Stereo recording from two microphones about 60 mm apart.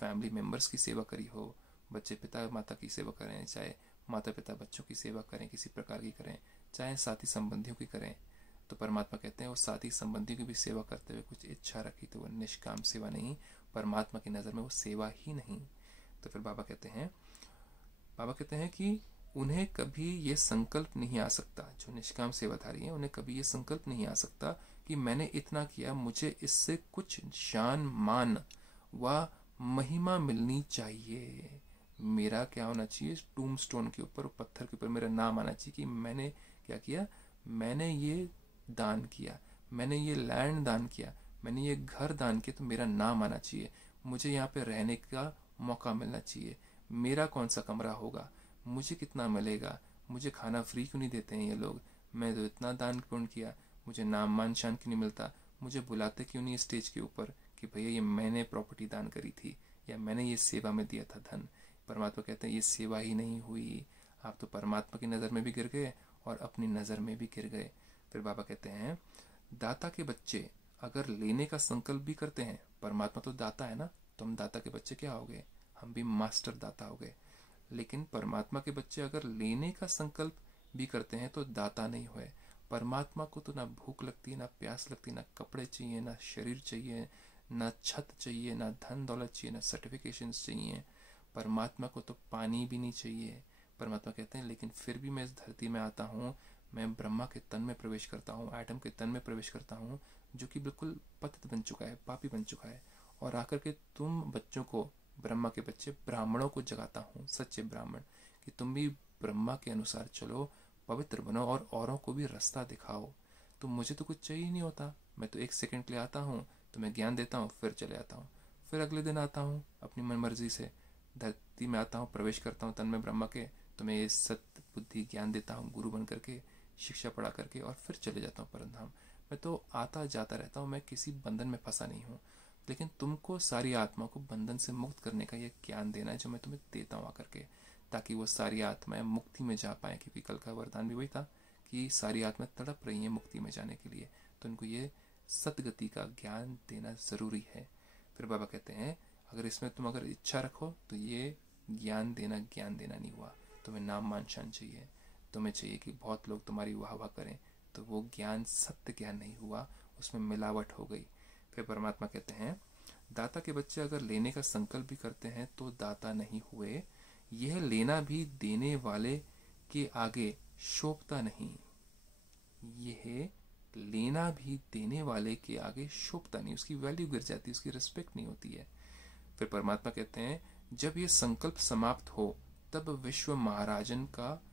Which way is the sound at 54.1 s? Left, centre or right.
Right.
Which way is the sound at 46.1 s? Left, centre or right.
Right.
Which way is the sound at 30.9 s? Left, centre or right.
Right.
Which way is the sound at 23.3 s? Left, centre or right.
Right.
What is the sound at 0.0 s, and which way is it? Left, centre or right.
Speech, right.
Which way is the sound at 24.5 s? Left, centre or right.
Right.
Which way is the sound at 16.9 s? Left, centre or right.
Right.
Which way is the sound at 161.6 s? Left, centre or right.
Right.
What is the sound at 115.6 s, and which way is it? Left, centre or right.
Speech, right.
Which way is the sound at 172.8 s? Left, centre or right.
Right.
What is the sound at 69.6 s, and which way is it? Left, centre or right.
Speech, right.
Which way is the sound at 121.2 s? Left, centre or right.
Right.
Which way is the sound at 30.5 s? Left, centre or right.
Centre.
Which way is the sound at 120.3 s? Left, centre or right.
Centre.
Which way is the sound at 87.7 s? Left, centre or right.
Centre.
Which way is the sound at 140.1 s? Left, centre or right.
Right.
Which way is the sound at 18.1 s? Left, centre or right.
Right.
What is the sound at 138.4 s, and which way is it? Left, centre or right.
Speech, right.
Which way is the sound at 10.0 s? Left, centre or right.
Right.